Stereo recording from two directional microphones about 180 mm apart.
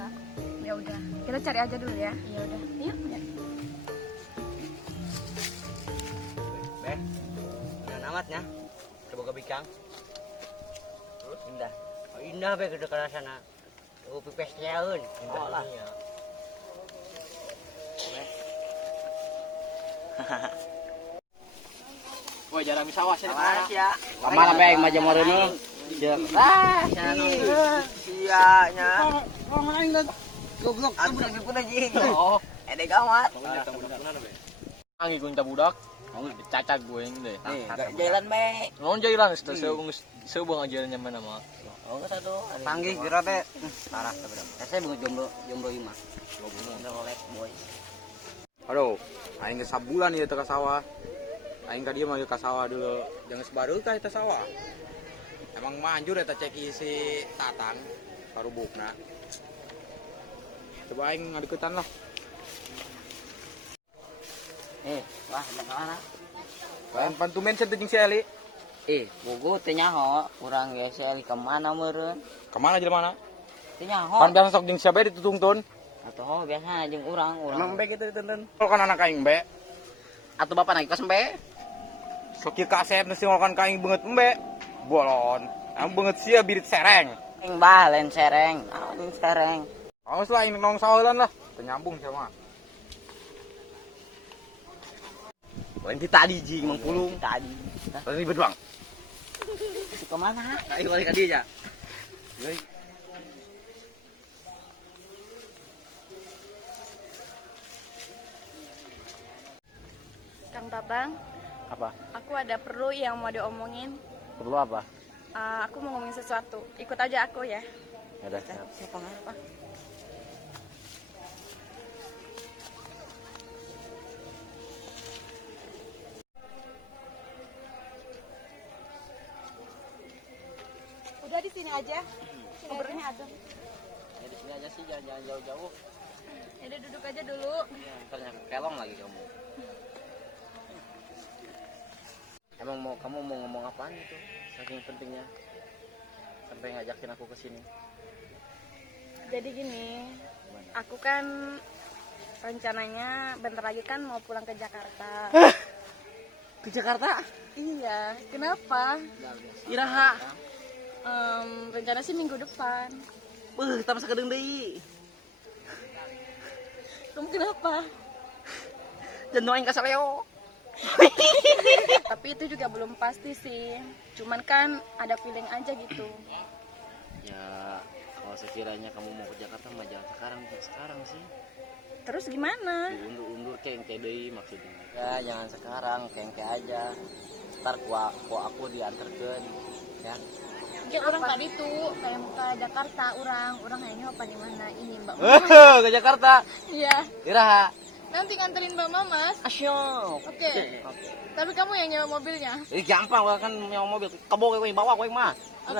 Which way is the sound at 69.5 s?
50° right (ahead or behind).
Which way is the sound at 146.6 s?
15° right (ahead or behind).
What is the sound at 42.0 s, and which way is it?
Speech, 30° right (ahead or behind).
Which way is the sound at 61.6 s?
30° left (ahead or behind).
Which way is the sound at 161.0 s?
30° left (ahead or behind).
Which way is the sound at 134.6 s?
25° right (ahead or behind).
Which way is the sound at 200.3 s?
25° left (ahead or behind).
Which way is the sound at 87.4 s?
10° right (ahead or behind).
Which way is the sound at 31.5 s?
10° left (ahead or behind).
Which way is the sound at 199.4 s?
20° right (ahead or behind).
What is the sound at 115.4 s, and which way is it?
A woman's voice, centre (ahead or behind).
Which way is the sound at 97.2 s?
15° right (ahead or behind).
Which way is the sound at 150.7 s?
10° left (ahead or behind).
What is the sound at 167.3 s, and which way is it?
A woman's voice, 25° left (ahead or behind).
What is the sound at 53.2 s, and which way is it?
Speech, 60° left (ahead or behind).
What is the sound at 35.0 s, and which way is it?
Speech, 30° left (ahead or behind).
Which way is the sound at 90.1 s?
15° left (ahead or behind).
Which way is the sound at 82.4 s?
10° left (ahead or behind).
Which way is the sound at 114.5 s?
10° right (ahead or behind).